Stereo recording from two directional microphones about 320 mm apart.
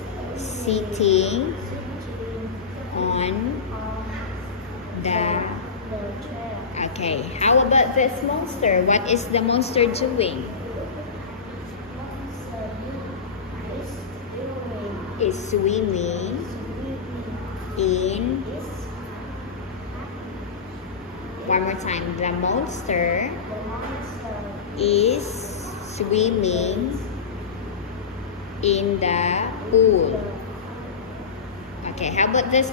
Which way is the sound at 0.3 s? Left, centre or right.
Left.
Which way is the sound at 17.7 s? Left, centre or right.
Left.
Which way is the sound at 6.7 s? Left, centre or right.
Left.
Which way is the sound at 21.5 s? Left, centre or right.
Left.